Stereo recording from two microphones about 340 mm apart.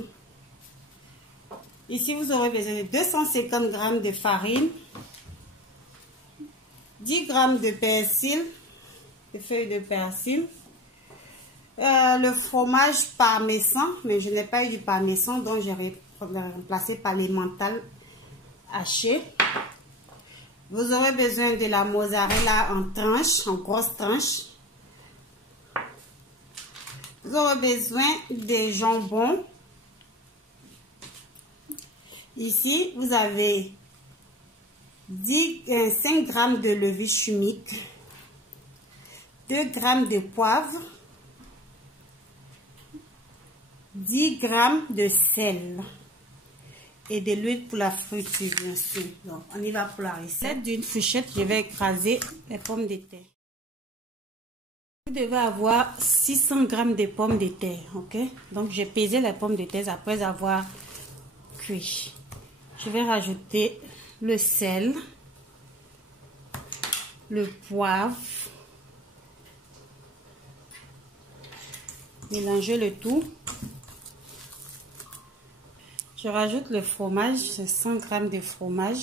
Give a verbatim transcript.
Ici, vous aurez besoin de deux cent cinquante grammes de farine, dix grammes de persil, de feuilles de persil, euh, le fromage parmesan, mais je n'ai pas eu du parmesan, donc j'ai remplacé par l'emmental haché. Vous aurez besoin de la mozzarella en tranches, en grosses tranches. Vous aurez besoin de jambon. Ici, vous avez dix, cinq grammes de levure chimique, deux grammes de poivre, dix grammes de sel et de l'huile pour la friture, bien sûr. Donc, on y va pour la recette. D'une fourchette, je vais écraser les pommes de terre. Vous devez avoir six cents grammes de pommes de terre, ok? Donc, j'ai pesé les pommes de terre après avoir cuit. Je vais rajouter le sel, le poivre, mélanger le tout. Je rajoute le fromage, cent grammes de fromage.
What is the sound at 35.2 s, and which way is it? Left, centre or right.
Speech, centre.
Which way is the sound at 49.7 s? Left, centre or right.
Centre.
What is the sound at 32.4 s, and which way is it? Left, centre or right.
Speech, centre.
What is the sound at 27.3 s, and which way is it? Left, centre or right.
Speech, centre.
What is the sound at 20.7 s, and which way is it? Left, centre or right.
Speech, centre.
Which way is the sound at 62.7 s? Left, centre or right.
Centre.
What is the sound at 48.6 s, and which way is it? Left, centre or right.
Speech, centre.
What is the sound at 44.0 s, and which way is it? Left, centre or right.
Speech, centre.